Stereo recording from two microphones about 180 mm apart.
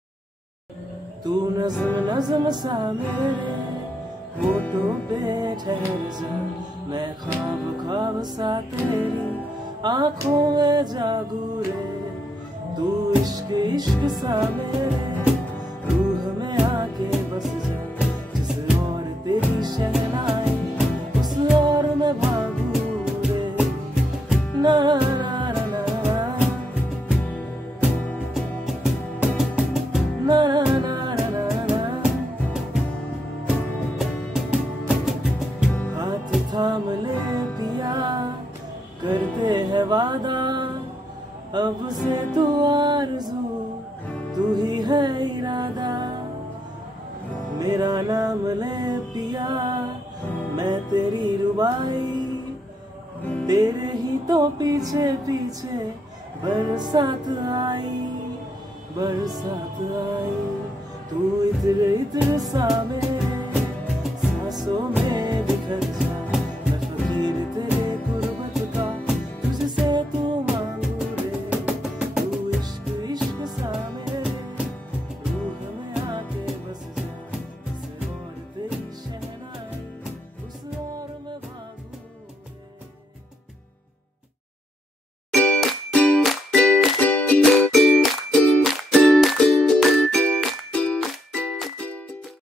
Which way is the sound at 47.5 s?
20° right (ahead or behind).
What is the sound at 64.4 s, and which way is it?
Music, 20° right (ahead or behind).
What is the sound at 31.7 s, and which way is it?
Music, 5° right (ahead or behind).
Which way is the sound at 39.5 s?
25° right (ahead or behind).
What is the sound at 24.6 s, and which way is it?
Music, 25° right (ahead or behind).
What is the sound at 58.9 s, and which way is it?
Music, 20° right (ahead or behind).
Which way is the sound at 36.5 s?
25° right (ahead or behind).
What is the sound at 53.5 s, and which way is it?
Music, 20° right (ahead or behind).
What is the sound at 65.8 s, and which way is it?
Music, 5° right (ahead or behind).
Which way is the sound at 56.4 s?
25° right (ahead or behind).